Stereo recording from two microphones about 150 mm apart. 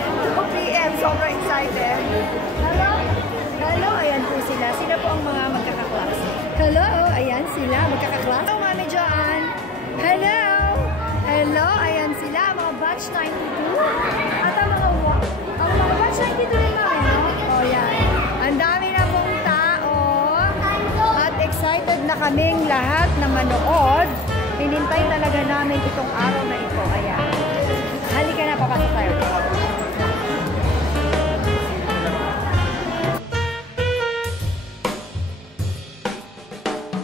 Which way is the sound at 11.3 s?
90° left.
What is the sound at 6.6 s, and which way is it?
Music, 60° left (ahead or behind).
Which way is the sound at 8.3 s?
60° left (ahead or behind).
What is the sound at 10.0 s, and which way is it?
Music, 65° left (ahead or behind).